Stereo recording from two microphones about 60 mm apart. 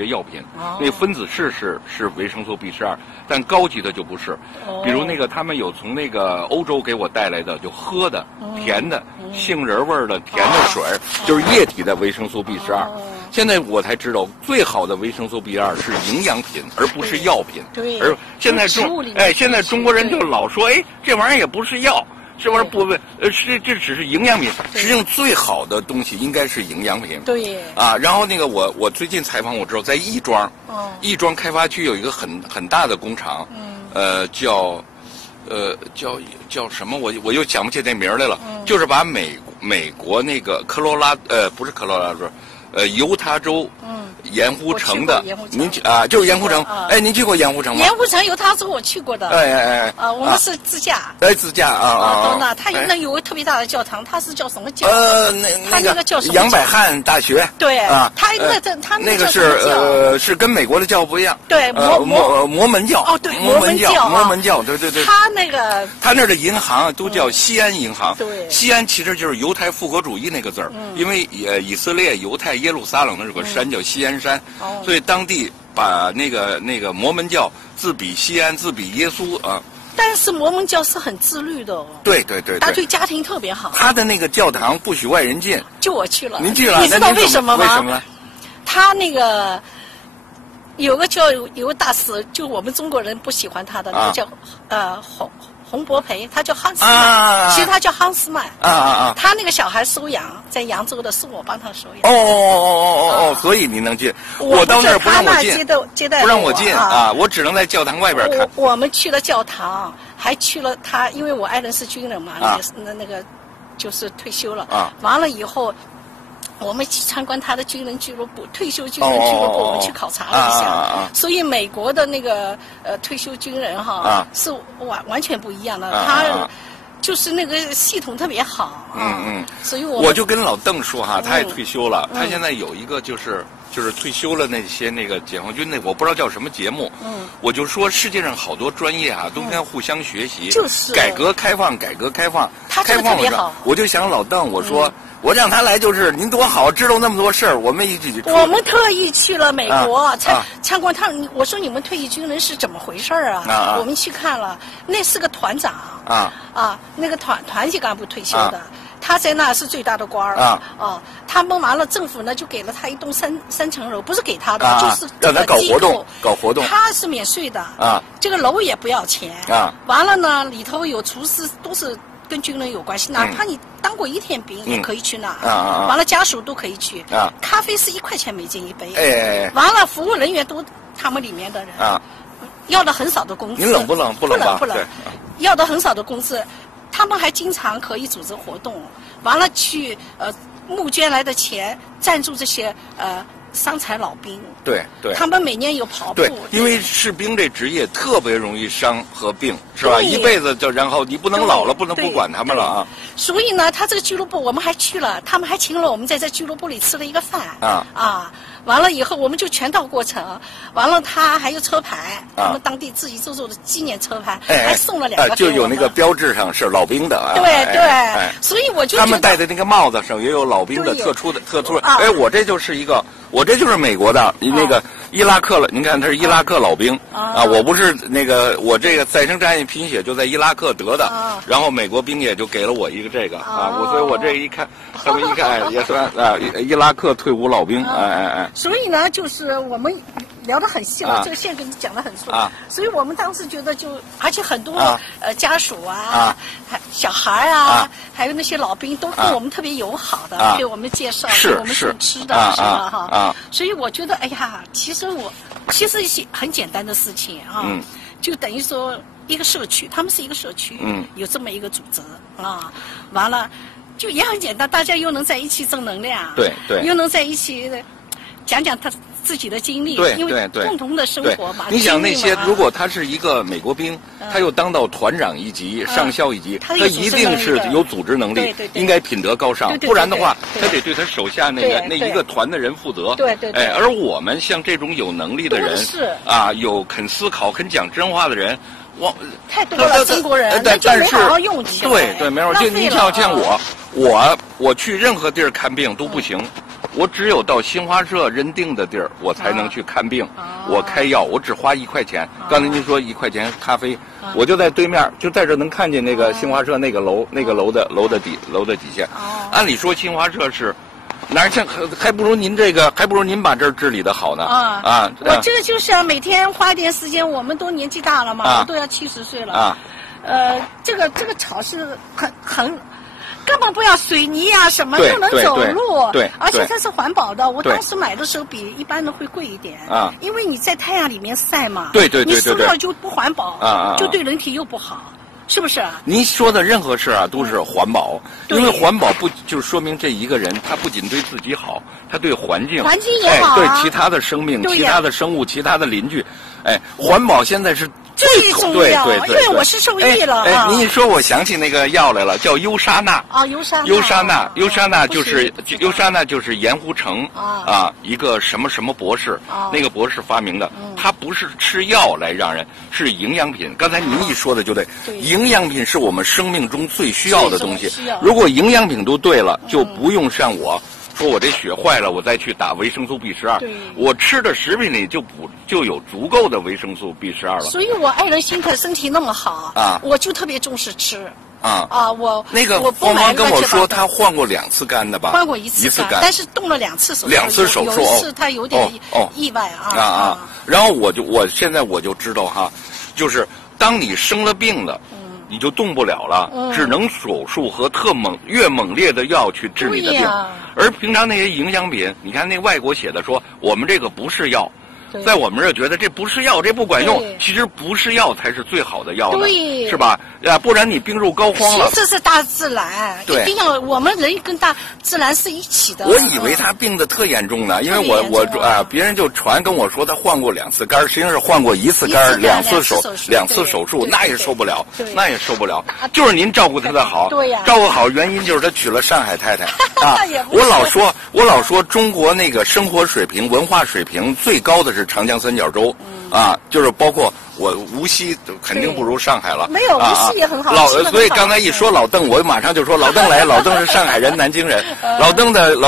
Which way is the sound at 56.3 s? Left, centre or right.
Left.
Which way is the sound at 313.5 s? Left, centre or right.
Centre.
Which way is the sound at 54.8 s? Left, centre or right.
Left.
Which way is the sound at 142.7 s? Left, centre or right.
Centre.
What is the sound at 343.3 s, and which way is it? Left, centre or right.
Speech, centre.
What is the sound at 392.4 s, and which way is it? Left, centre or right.
A man's voice, left.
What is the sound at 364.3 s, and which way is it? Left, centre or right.
Speech, left.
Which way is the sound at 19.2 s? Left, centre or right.
Right.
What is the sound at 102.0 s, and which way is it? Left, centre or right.
Speech, left.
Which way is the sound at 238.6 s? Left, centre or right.
Right.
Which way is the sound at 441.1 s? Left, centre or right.
Centre.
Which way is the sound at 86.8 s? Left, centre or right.
Centre.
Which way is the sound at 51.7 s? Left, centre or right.
Left.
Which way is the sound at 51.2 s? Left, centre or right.
Left.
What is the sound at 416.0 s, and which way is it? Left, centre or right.
Speech, left.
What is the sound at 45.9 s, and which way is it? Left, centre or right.
Speech, left.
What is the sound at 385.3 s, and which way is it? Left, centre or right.
Speech, centre.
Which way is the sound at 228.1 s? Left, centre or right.
Left.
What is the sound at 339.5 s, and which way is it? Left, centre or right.
Speech, centre.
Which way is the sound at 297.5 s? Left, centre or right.
Centre.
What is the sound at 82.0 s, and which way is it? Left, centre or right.
Speech, left.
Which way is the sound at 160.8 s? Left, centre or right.
Centre.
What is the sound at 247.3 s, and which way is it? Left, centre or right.
Speech, centre.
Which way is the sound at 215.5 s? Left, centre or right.
Left.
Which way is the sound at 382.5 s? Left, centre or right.
Left.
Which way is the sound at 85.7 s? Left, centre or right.
Centre.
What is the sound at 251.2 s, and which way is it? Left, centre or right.
Speech, centre.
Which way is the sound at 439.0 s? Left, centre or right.
Centre.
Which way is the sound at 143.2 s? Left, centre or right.
Centre.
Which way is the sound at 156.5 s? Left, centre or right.
Centre.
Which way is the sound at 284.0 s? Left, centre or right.
Right.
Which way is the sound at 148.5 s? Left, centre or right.
Right.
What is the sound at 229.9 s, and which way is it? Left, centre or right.
Speech, centre.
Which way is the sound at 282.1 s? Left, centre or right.
Centre.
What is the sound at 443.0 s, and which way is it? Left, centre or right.
Rub, left.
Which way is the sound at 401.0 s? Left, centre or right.
Right.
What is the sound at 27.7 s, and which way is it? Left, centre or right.
Speech, left.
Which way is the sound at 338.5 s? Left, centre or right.
Right.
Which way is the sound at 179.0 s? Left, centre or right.
Left.